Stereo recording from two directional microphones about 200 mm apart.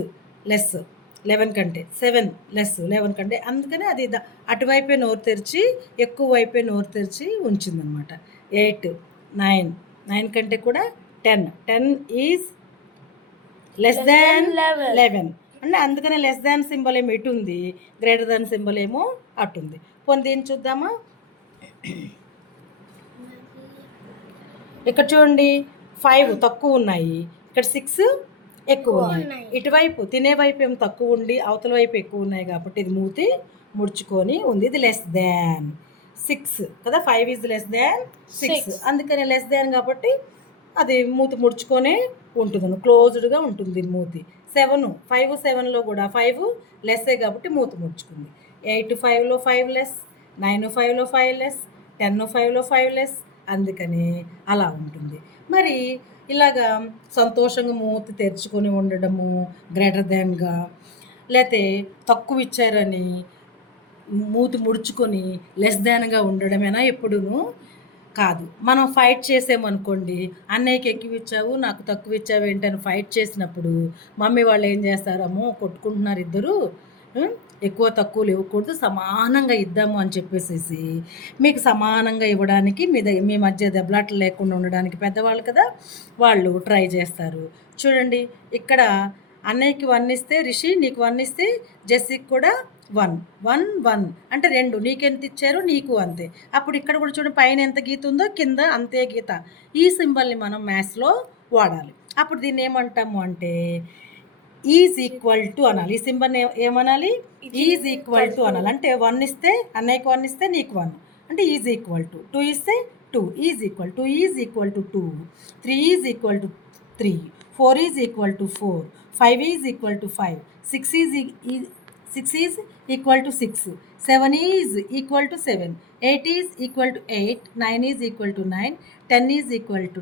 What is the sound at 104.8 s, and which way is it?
A woman's voice, 45° left (ahead or behind).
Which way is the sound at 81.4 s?
55° left (ahead or behind).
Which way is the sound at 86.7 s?
55° left (ahead or behind).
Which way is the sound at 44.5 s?
55° left (ahead or behind).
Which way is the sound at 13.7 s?
45° left (ahead or behind).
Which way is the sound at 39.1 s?
50° left (ahead or behind).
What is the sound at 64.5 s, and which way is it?
Speech, 50° left (ahead or behind).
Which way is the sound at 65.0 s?
55° left (ahead or behind).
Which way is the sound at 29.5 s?
50° left (ahead or behind).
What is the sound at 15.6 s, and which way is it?
A woman's voice, 40° left (ahead or behind).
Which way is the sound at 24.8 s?
45° left (ahead or behind).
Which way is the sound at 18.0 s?
40° left (ahead or behind).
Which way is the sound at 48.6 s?
55° left (ahead or behind).